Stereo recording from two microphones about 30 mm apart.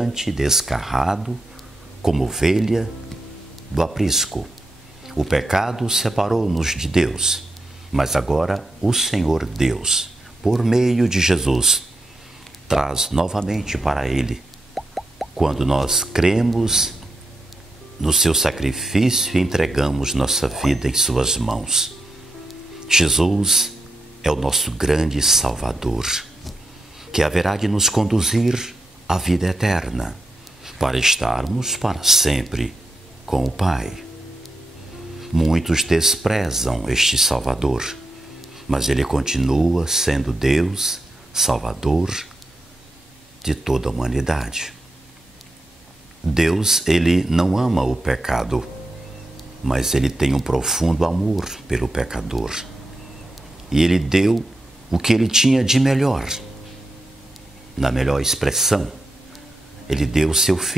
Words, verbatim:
descarrado, como ovelha do aprisco. O pecado separou-nos de Deus, mas agora o Senhor Deus, por meio de Jesus, traz novamente para Ele. Quando nós cremos no seu sacrifício e entregamos nossa vida em suas mãos. Jesus é o nosso grande Salvador, que haverá de nos conduzir à vida eterna, para estarmos para sempre com o Pai. Muitos desprezam este Salvador, mas Ele continua sendo Deus, Salvador de toda a humanidade. Deus, Ele não ama o pecado, mas Ele tem um profundo amor pelo pecador. E Ele deu o que Ele tinha de melhor. Na melhor expressão, Ele deu o seu Filho.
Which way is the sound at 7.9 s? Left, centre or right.
Centre.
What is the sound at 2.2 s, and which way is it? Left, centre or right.
Speech, centre.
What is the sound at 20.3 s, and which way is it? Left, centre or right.
Speech, centre.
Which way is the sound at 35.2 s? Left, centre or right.
Centre.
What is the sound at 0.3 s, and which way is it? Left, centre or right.
Speech, centre.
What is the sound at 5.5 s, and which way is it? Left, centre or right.
Speech, centre.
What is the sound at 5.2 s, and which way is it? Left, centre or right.
Speech, right.